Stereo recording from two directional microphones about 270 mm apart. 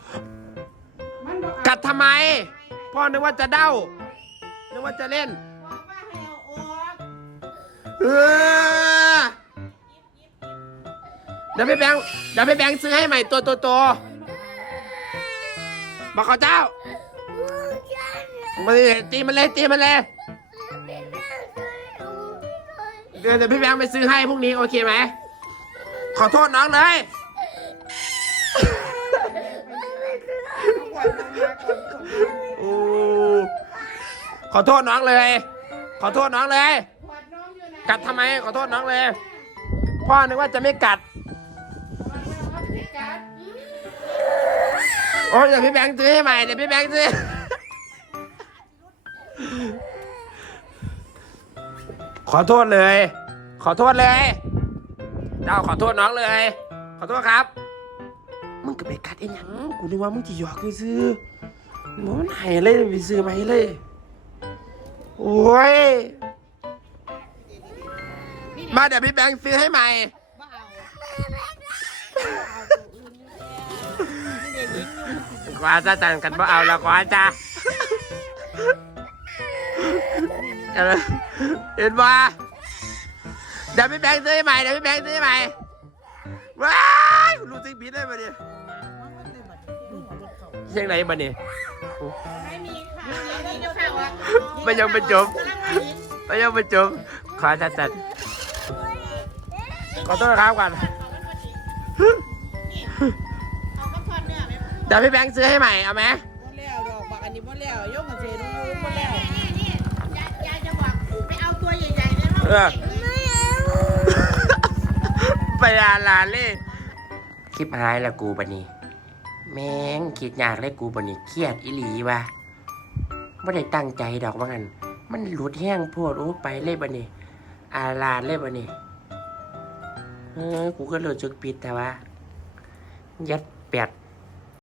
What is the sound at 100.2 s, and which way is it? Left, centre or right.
Speech, centre.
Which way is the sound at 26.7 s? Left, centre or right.
Centre.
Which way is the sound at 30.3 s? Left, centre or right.
Centre.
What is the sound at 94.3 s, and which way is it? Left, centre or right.
Speech, centre.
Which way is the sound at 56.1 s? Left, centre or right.
Centre.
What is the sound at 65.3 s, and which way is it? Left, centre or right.
Speech, centre.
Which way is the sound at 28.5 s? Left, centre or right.
Centre.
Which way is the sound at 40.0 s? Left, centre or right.
Centre.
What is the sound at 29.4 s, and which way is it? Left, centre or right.
Crying, centre.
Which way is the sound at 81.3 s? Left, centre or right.
Centre.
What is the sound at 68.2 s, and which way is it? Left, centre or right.
Speech, centre.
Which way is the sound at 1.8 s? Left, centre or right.
Centre.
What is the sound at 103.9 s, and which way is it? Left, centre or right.
Music, right.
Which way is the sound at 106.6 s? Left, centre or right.
Centre.